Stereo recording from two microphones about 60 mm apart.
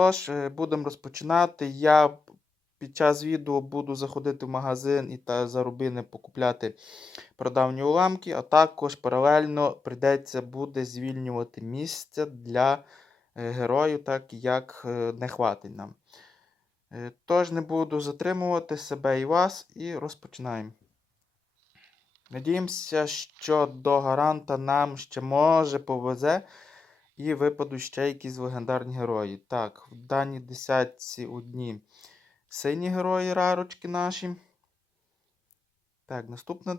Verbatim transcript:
Тож, будемо розпочинати. Я під час відео буду заходити в магазин і та за рубини покупляти прадавні уламки, а також паралельно прийдеться буде звільнювати місце для героїв, так як не хватить нам. Тож, не буду затримувати себе і вас і розпочинаємо. Надіємося, що до гаранта нам ще може повезе і випадуть ще якісь легендарні герої. Так, в даній десятці одні сині герої, рарочки наші. Так, наступна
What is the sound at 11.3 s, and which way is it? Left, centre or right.
Speech, centre.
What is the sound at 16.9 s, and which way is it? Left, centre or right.
Speech, centre.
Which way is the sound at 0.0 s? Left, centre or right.
Centre.